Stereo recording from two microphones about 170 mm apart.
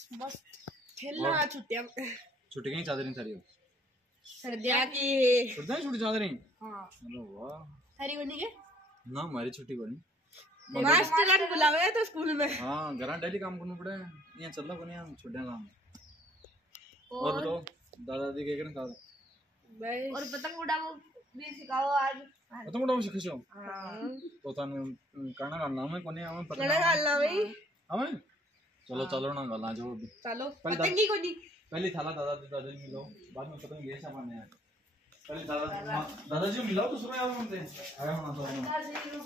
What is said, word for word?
बस खेलना छुट्टियां छुट्टियां ही चादरें सारी सर्दियां की सर्दियां छुट्टी चादरें हां चलो वाह सारी बनी के ना हमारी छुट्टी बनी मास्टर बुलावे तो स्कूल में हां घर डेली काम करना पड़े यहां चलना कोनी हम छुट्टियां काम और बताओ दादा दी के करन दादा भाई और पतंग उड़ाओ भी सिखाओ आज पतंग उड़ाओ सिखो हां तो तने काना का नाम है कोनी हमें पता काना का नाम है हमें चलो चलो ना गल्ला जो चलो पतंगी कोनी पहले थाला दादा दादा जी मिलो बाद में पतंग ले सामान है पहले दादा दादा जी मिलाओ तो सुनो यार हमसे आया होना तो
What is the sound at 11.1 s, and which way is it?
A woman's voice, 10° right (ahead or behind).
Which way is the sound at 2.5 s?
Centre (ahead or behind).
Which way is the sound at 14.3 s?
25° right (ahead or behind).